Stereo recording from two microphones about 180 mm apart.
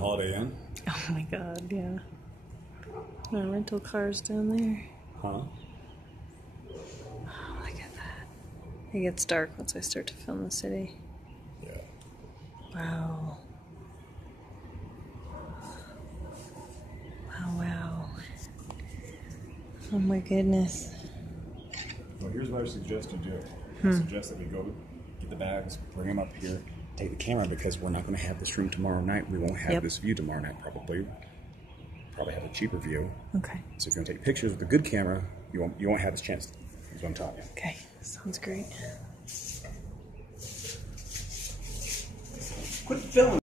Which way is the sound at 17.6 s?
Centre (ahead or behind).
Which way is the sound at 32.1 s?
50° right (ahead or behind).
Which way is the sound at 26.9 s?
40° right (ahead or behind).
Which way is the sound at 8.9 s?
Centre (ahead or behind).